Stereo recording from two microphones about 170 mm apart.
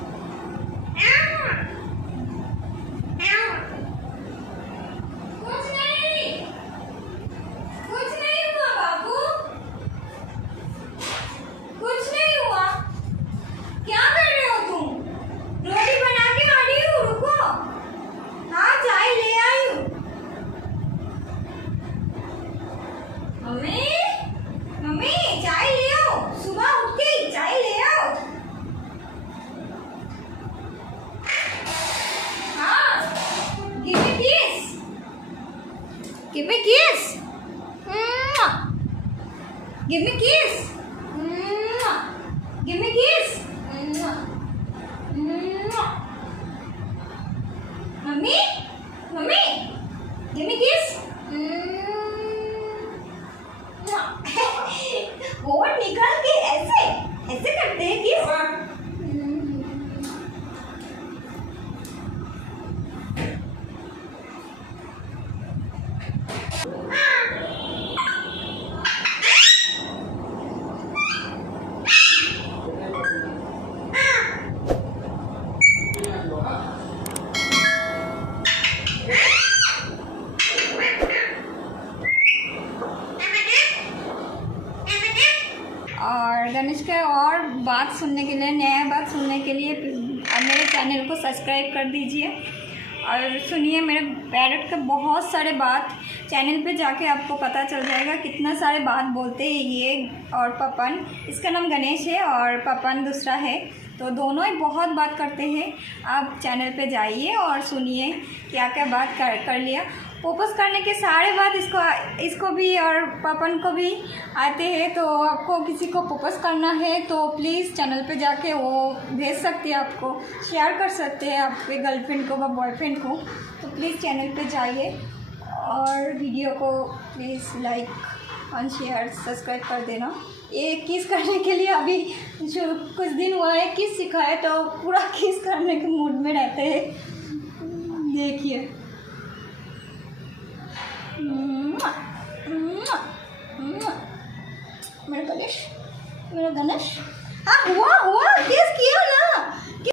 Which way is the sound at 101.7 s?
15° right (ahead or behind).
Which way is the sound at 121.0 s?
10° right (ahead or behind).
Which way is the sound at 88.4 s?
20° right (ahead or behind).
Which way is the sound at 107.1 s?
10° right (ahead or behind).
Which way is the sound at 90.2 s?
20° right (ahead or behind).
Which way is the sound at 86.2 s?
15° right (ahead or behind).